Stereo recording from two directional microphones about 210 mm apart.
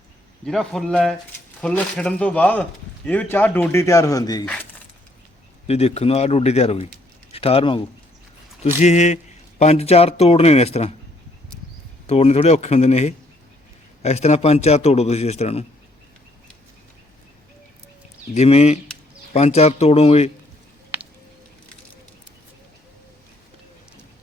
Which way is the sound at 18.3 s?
30° left (ahead or behind).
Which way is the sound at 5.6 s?
30° left (ahead or behind).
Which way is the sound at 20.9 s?
10° right (ahead or behind).